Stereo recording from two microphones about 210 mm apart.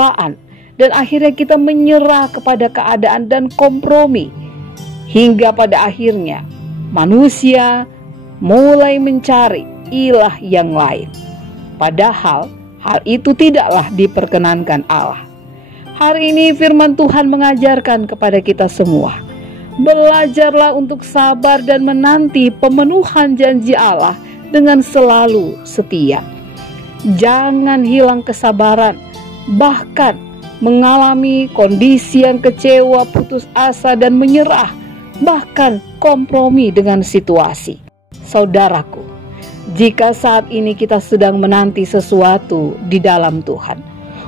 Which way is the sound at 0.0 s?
35° right (ahead or behind).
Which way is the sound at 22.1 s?
40° right (ahead or behind).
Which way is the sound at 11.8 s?
35° right (ahead or behind).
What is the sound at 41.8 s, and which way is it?
Speech, 50° right (ahead or behind).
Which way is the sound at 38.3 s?
30° right (ahead or behind).